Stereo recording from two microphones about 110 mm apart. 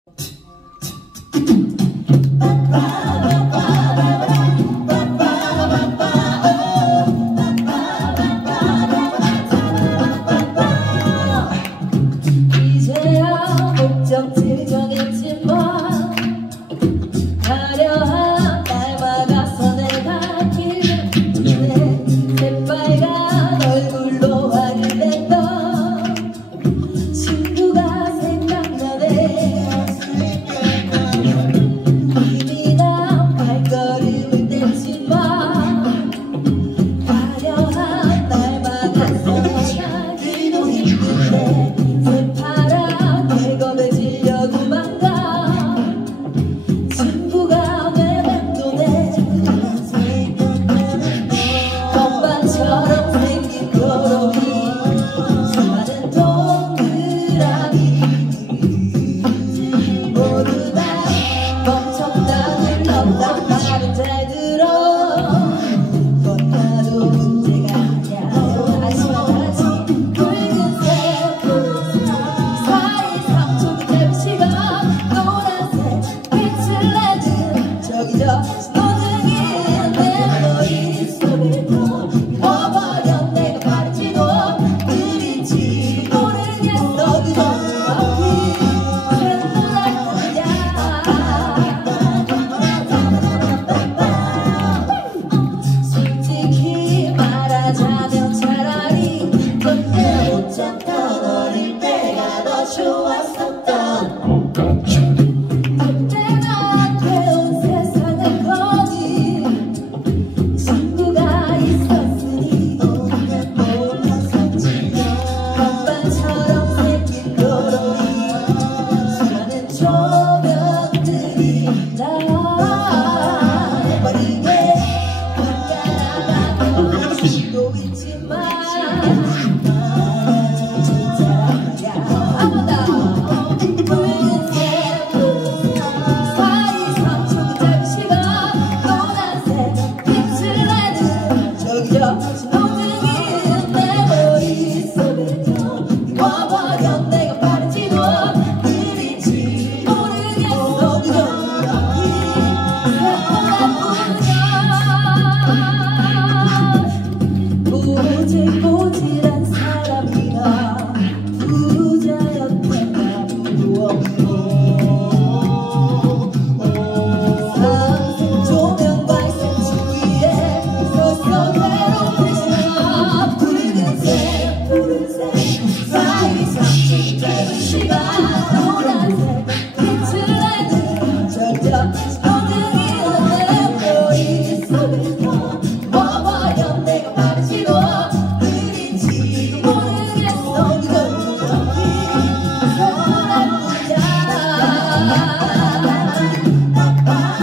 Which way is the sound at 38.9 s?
35° left (ahead or behind).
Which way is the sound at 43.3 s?
35° left (ahead or behind).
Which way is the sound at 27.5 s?
35° left (ahead or behind).